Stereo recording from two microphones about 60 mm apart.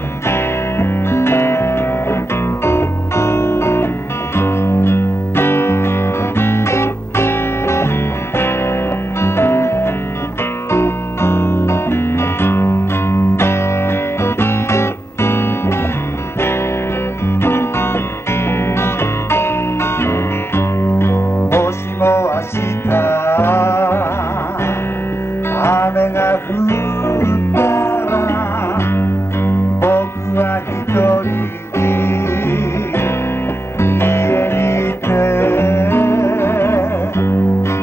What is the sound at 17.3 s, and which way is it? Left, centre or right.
Music, left.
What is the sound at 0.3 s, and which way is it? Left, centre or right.
Music, left.